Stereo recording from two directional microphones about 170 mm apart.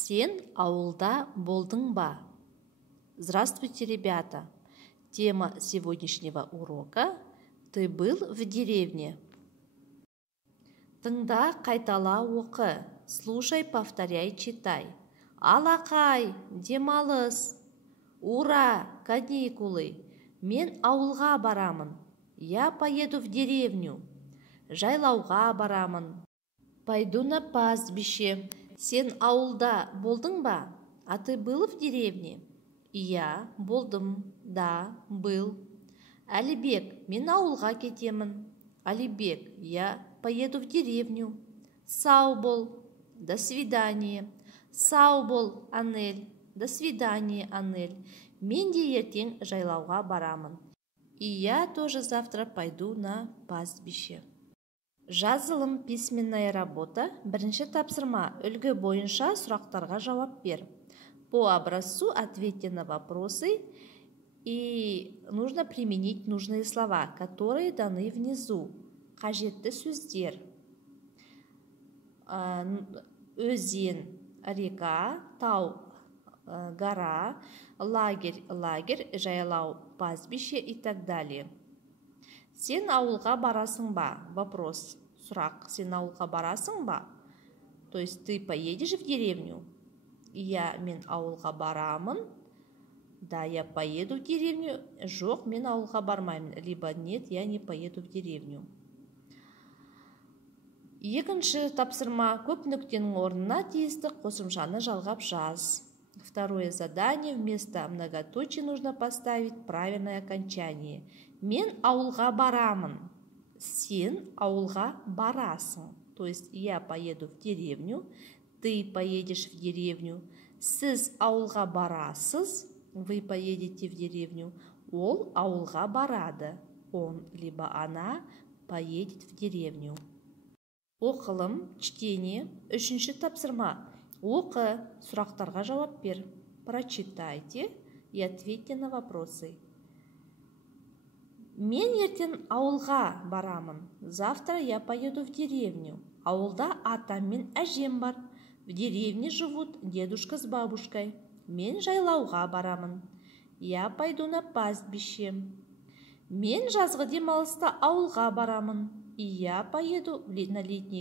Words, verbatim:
Сен ауылда болдың ба? Здравствуйте, ребята! Тема сегодняшнего урока – Ты был в деревне? Тыңда, қайтала оқы. Слушай, повторяй, читай. Алақай, демалыс. Ура, каникулы. Мен ауылға барамын. Я поеду в деревню. Жайлауға барамын. Пойду на пастбище. Сен ауылда болдың ба? А ты был в деревне? Я болдым. Да, был. Алибек, мен ауылға кетемін. Алибек, я поеду в деревню. Сау бол. До свидания. Сау бол, Анель. До свидания, Анель. Мен де ертең жайлауға барамын. И я тоже завтра пойду на пастбище. Жазылым письменная работа. Бірінші тапсырма. Үлгі бойынша сұрақтарға жауап бер. По образцу ответьте на вопросы и нужно применить нужные слова, которые даны внизу. Қажетті сөздер. Өзен, река, тау, гора, лагерь, лагерь, жайлау, пастбище и так далее. Сен ауылға барасың ба? Вопрос. Сұрақ. Сен ауылға барасың ба? То есть ты поедешь в деревню? Я мен ауылға барамын. Да, я поеду в деревню. Жоқ, мен ауылға бармаймын. Либо нет, я не поеду в деревню. Екінші тапсырма. Көп нүктенің орнына тиісті қосымшаны жалғап жаз. Второе задание. Вместо многоточия нужно поставить правильное окончание. Мен ауылға барамын. Сен ауылға барасың. То есть я поеду в деревню. Ты поедешь в деревню. Сіз ауылға барасыз. Вы поедете в деревню. Ол ауылға барады. Он либо она поедет в деревню. Оқылым, чтение. Үшінші тапсырма. Оқы, сұрақтарға жауап бер. Прочитайте и ответьте на вопросы. Мен ертең ауылға барамын. Завтра я поеду в деревню. Ауылда атам мен әжем бар. В деревне живут дедушка с бабушкой. Мен жайлауға барамын. Я пойду на пастбище. Мен жазғы демалыста ауылға барамын. И я поеду на летний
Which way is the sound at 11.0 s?
50° right (ahead or behind).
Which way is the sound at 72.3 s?
40° right (ahead or behind).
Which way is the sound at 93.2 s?
40° right (ahead or behind).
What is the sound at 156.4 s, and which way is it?
A woman's voice, 35° right (ahead or behind).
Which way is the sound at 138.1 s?
40° right (ahead or behind).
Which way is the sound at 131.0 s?
45° right (ahead or behind).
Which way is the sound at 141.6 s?
35° right (ahead or behind).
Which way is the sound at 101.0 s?
40° right (ahead or behind).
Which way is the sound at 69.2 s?
40° right (ahead or behind).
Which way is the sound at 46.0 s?
50° right (ahead or behind).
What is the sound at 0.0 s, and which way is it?
A woman's voice, 50° right (ahead or behind).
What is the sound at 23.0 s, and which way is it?
A woman's voice, 50° right (ahead or behind).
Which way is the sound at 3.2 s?
50° right (ahead or behind).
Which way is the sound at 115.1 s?
45° right (ahead or behind).